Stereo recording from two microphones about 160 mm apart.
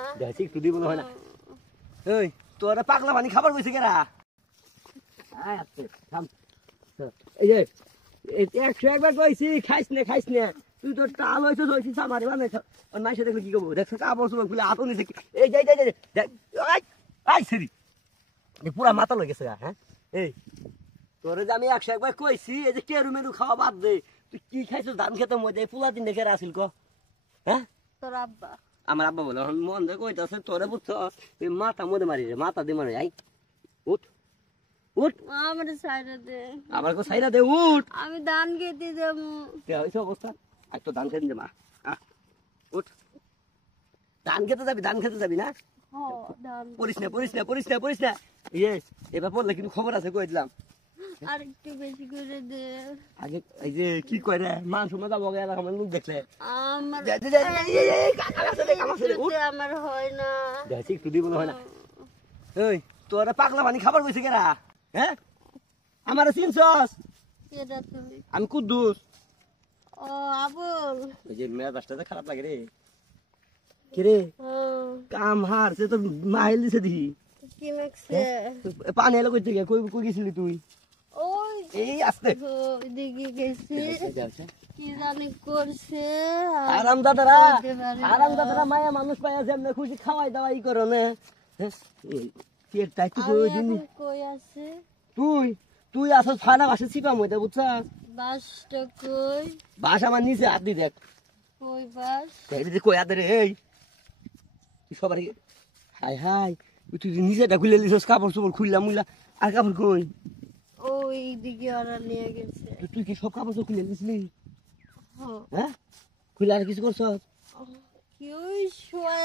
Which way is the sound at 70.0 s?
25° right (ahead or behind).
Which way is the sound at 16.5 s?
5° left (ahead or behind).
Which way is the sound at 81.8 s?
30° right (ahead or behind).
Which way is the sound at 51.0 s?
20° right (ahead or behind).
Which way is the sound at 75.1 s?
15° right (ahead or behind).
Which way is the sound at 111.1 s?
20° right (ahead or behind).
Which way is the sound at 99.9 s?
25° right (ahead or behind).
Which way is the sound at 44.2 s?
25° right (ahead or behind).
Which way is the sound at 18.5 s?
10° right (ahead or behind).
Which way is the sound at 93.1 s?
30° right (ahead or behind).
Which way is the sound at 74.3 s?
35° right (ahead or behind).